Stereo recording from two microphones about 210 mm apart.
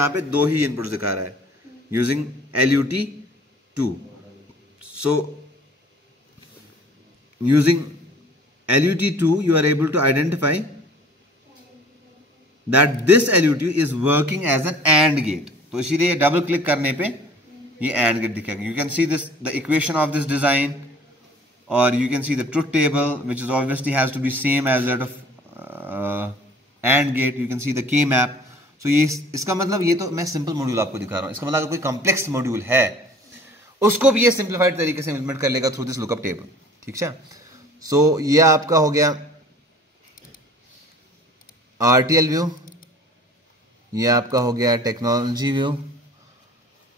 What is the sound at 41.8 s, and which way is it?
A man's voice, 15° right (ahead or behind).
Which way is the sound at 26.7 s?
10° right (ahead or behind).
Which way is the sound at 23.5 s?
5° right (ahead or behind).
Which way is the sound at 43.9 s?
15° right (ahead or behind).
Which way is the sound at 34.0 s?
10° right (ahead or behind).